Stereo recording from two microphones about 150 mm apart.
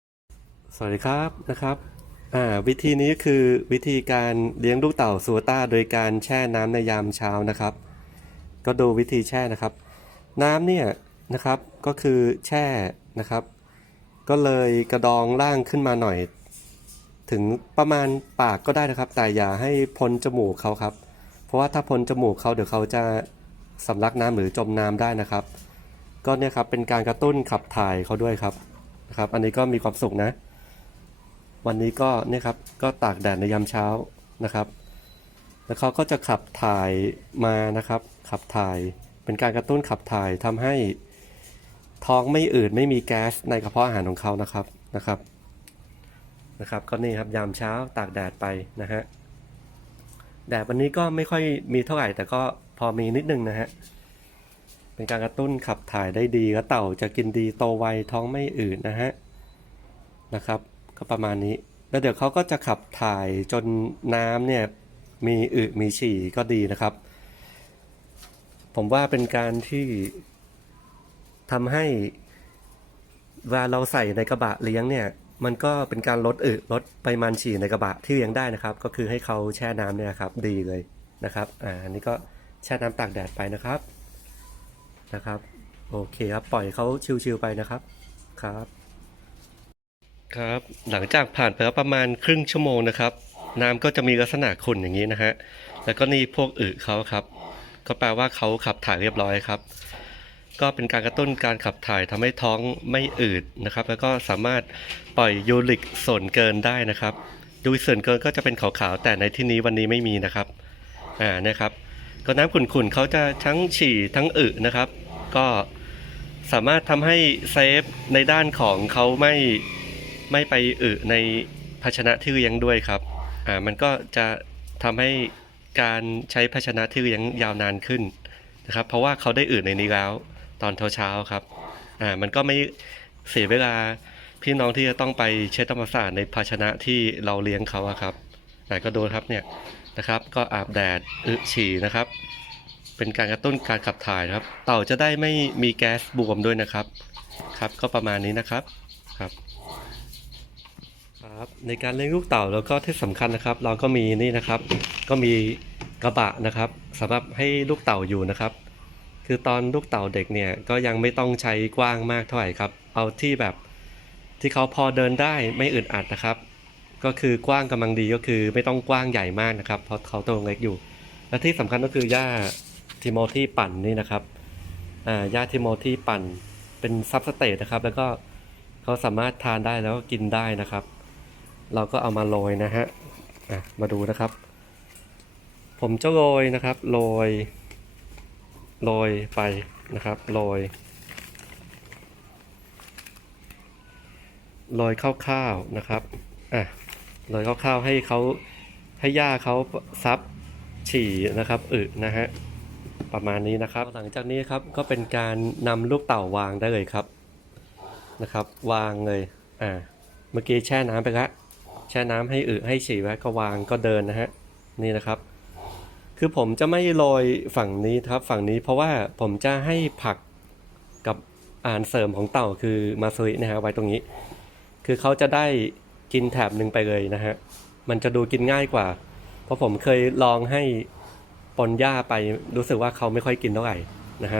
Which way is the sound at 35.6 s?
15° left (ahead or behind).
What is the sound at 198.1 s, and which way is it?
Speech, 5° right (ahead or behind).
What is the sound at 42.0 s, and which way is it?
Speech, 15° left (ahead or behind).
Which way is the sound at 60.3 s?
15° left (ahead or behind).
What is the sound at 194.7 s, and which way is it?
Speech, centre (ahead or behind).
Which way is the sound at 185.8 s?
5° right (ahead or behind).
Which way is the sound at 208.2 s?
Centre (ahead or behind).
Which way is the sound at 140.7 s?
5° left (ahead or behind).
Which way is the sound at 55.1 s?
10° left (ahead or behind).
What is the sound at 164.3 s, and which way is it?
Speech, 5° left (ahead or behind).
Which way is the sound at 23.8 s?
20° left (ahead or behind).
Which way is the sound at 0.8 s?
15° left (ahead or behind).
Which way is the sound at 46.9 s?
10° left (ahead or behind).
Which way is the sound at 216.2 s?
5° left (ahead or behind).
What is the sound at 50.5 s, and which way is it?
Speech, 10° left (ahead or behind).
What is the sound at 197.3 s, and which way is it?
Speech, 5° left (ahead or behind).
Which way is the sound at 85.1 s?
15° left (ahead or behind).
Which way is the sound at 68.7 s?
20° left (ahead or behind).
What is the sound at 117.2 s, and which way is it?
Speech, 5° left (ahead or behind).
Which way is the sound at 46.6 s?
15° left (ahead or behind).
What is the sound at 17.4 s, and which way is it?
Speech, 20° left (ahead or behind).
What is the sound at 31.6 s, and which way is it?
Speech, 20° left (ahead or behind).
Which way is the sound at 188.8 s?
5° right (ahead or behind).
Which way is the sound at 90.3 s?
5° left (ahead or behind).